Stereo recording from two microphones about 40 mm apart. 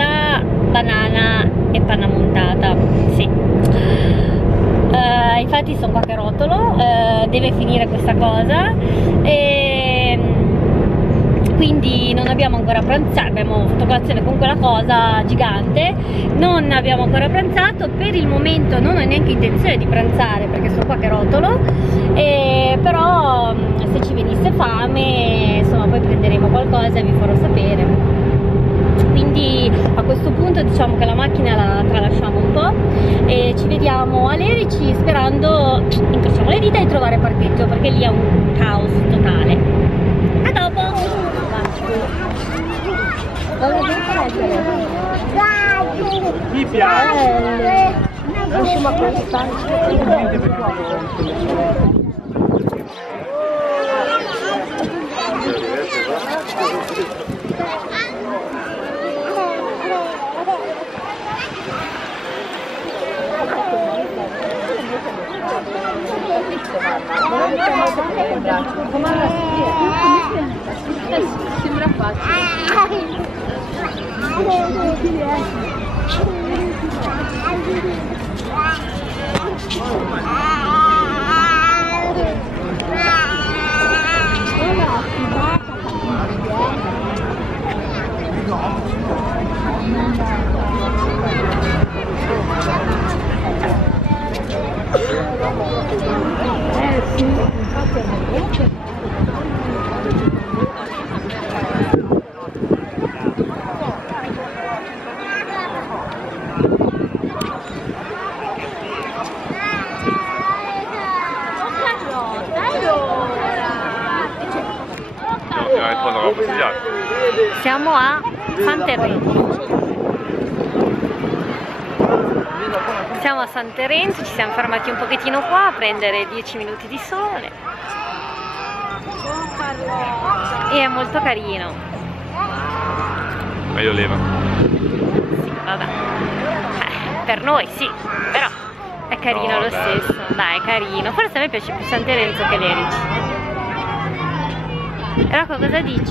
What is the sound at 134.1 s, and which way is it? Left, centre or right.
Vehicle, right.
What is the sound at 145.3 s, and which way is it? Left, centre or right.
Speech, centre.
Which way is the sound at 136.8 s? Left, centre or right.
Centre.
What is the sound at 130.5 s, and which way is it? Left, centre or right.
A woman's voice, centre.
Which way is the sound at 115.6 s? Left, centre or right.
Centre.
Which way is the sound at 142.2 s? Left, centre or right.
Centre.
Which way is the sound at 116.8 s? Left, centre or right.
Left.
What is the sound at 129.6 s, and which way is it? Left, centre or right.
A woman's voice, centre.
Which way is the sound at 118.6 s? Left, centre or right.
Left.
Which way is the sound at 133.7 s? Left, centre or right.
Centre.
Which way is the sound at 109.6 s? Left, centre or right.
Left.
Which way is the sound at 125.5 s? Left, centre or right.
Centre.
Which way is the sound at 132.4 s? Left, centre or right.
Left.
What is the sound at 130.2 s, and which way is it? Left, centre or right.
Speech, left.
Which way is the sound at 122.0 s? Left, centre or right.
Centre.